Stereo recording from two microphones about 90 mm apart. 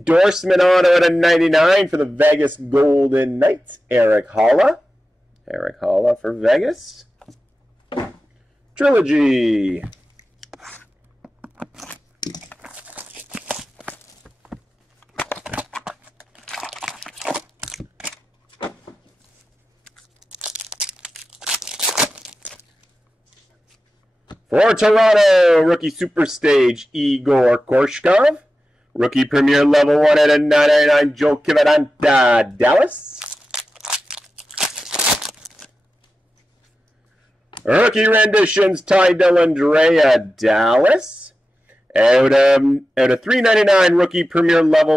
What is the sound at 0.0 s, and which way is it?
Speech, 10° right (ahead or behind).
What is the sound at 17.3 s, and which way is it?
Crumpling, 5° right (ahead or behind).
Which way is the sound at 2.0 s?
20° right (ahead or behind).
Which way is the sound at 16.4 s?
Centre (ahead or behind).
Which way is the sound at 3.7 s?
25° right (ahead or behind).